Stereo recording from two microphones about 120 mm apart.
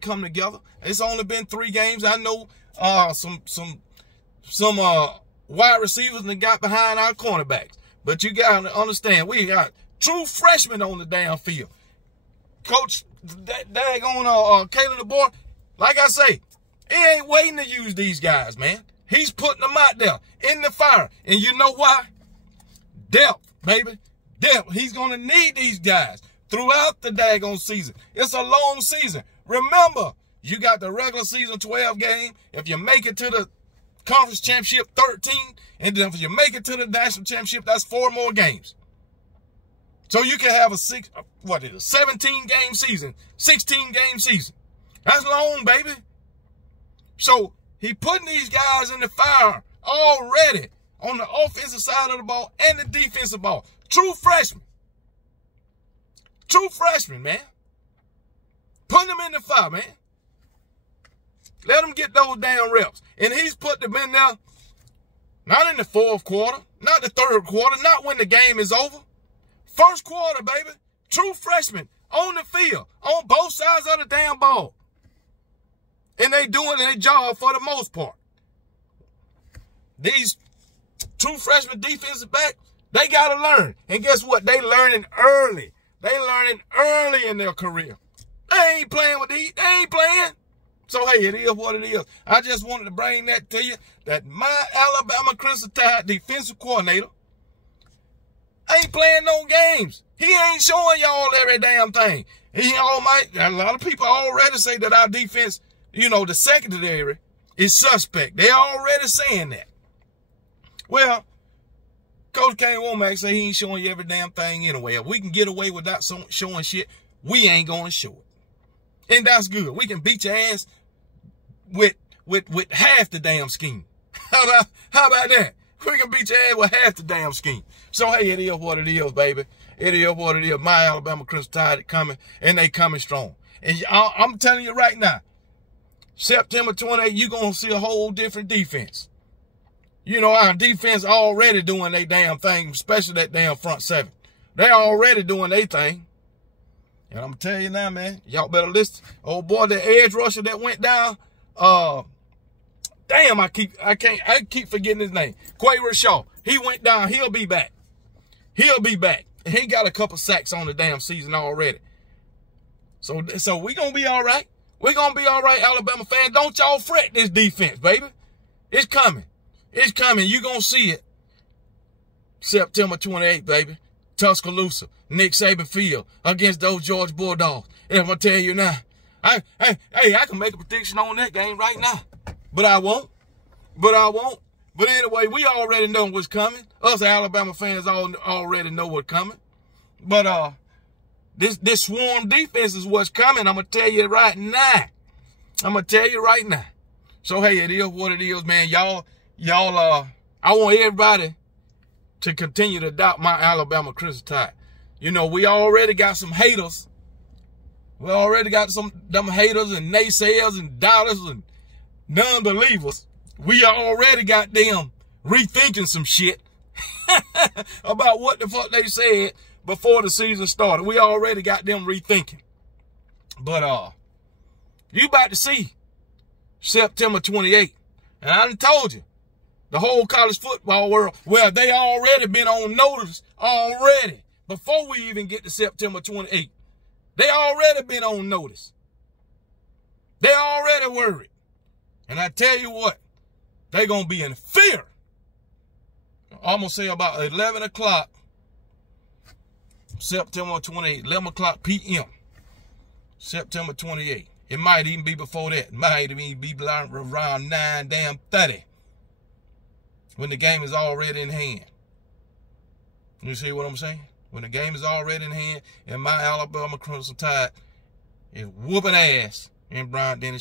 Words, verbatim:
come together. It's only been three games. I know uh, some some some uh, wide receivers that got behind our cornerbacks. But you got to understand, we got true freshmen on the damn field. Coach, daggone uh, uh, Kalen DeBoer, like I say, he ain't waiting to use these guys, man. He's putting them out there in the fire. And you know why? Depth, baby. Depth. He's going to need these guys throughout the daggone season. It's a long season. Remember, you got the regular season twelve game. If you make it to the conference championship, thirteen. And then if you make it to the national championship, that's four more games. So you can have a six, what is it, seventeen game season, sixteen game season. That's long, baby. So he putting these guys in the fire already on the offensive side of the ball and the defensive ball. True freshmen. True freshmen, man. Putting them in the fire, man. Let them get those damn reps. And he's put them in there, not in the fourth quarter, not the third quarter, not when the game is over. First quarter, baby. True freshmen on the field, on both sides of the damn ball. And they doing their job for the most part. These true freshman defensive backs, they got to learn. And guess what? They learning early. They learning early in their career. They ain't playing with these. They ain't playing. So, hey, it is what it is. I just wanted to bring that to you, that my Alabama Crimson Tide defensive coordinator ain't playing no games. He ain't showing y'all every damn thing. He all might, a lot of people already say that our defense, you know, the secondary is suspect. They already saying that. Well, Coach Kane Wommack say he ain't showing you every damn thing anyway. If we can get away without showing shit, we ain't going to show it. And that's good. We can beat your ass with with with half the damn scheme. How about, how about that? We can beat your ass with half the damn scheme. So, hey, it is what it is, baby. It is what it is. My Alabama Crimson Tide coming, and they coming strong. And I'm telling you right now, September twenty-eighth, you're going to see a whole different defense. You know, our defense already doing their damn thing, especially that damn front seven. They're already doing their thing. And I'm going to tell you now, man, y'all better listen. Oh, boy, the edge rusher that went down, uh, damn, I keep, I can't, I keep forgetting his name. Quay Shaw. He went down. He'll be back. He'll be back. He got a couple sacks on the damn season already. So, so we going to be all right. We're going to be all right, Alabama fans. Don't y'all fret this defense, baby. It's coming. It's coming. You're going to see it. September twenty-eighth, baby. Tuscaloosa. Nick Saban Field against those Georgia Bulldogs. And I'm going to tell you now, I, I, hey, I can make a prediction on that game right now. But I won't. But I won't. But anyway, we already know what's coming. Us Alabama fans all already know what's coming. But uh, this, this swarm defense is what's coming. I'm going to tell you right now. I'm going to tell you right now. So, hey, it is what it is, man. Y'all, y'all, uh, I want everybody to continue to adopt my Alabama Crimson Tide. You know, we already got some haters. We already got some them haters and naysayers and doubters and non-believers. We already got them rethinking some shit about what the fuck they said before the season started. We already got them rethinking. But uh, you about to see September twenty-eighth. And I done told you, the whole college football world, well, they already been on notice already. Before we even get to September twenty-eighth, they already been on notice. They already worried. And I tell you what, they going to be in fear. I'm going to say about eleven o'clock, September twenty-eighth, eleven o'clock P M, September twenty-eighth. It might even be before that. It might even be around nine damn thirty when the game is already in hand. You see what I'm saying? When the game is already in hand, and my Alabama Crimson Tide is whooping ass in Bryant Denny.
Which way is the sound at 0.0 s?
40° left (ahead or behind).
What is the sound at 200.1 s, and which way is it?
A man's voice, 40° left (ahead or behind).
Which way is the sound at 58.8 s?
50° left (ahead or behind).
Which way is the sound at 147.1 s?
50° left (ahead or behind).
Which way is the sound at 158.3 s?
45° left (ahead or behind).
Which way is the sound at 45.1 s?
45° left (ahead or behind).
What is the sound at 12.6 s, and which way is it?
A man's voice, 75° left (ahead or behind).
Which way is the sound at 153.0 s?
40° left (ahead or behind).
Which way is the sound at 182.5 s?
40° left (ahead or behind).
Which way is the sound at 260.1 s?
55° left (ahead or behind).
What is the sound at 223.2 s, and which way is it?
Speech, 55° left (ahead or behind).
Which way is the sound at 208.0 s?
55° left (ahead or behind).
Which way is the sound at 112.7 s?
50° left (ahead or behind).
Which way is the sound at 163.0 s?
45° left (ahead or behind).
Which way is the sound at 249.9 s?
60° left (ahead or behind).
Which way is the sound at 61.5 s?
40° left (ahead or behind).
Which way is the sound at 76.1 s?
35° left (ahead or behind).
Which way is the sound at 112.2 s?
55° left (ahead or behind).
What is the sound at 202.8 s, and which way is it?
A man's voice, 40° left (ahead or behind).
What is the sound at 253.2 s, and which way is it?
A man's voice, 65° left (ahead or behind).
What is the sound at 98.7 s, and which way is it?
A man's voice, 45° left (ahead or behind).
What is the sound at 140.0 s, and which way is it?
A man's voice, 45° left (ahead or behind).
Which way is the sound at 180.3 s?
45° left (ahead or behind).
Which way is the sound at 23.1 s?
45° left (ahead or behind).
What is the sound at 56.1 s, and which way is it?
Speech, 45° left (ahead or behind).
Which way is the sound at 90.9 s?
45° left (ahead or behind).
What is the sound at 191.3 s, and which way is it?
A man's voice, 40° left (ahead or behind).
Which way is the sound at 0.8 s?
55° left (ahead or behind).